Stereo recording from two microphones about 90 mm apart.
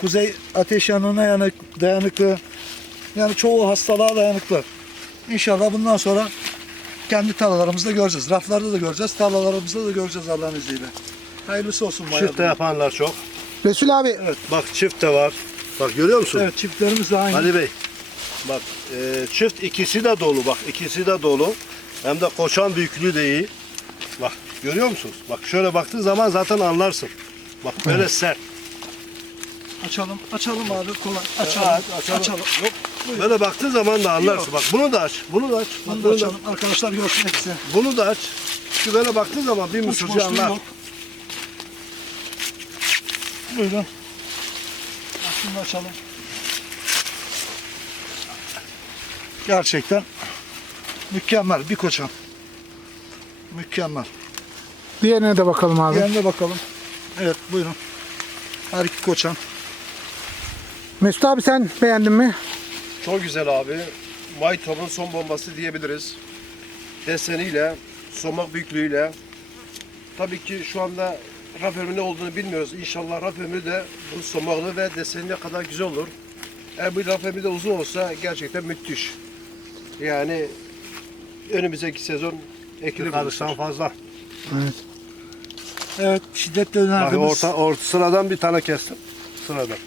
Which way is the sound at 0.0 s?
20° left (ahead or behind).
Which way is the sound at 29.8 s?
10° left (ahead or behind).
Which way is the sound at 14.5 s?
Centre (ahead or behind).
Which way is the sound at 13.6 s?
55° right (ahead or behind).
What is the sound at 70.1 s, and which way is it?
Speech, 15° left (ahead or behind).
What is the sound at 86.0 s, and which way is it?
Speech, 20° left (ahead or behind).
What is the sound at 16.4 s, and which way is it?
Speech, 20° left (ahead or behind).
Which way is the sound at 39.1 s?
10° left (ahead or behind).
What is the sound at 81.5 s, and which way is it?
Speech, 10° left (ahead or behind).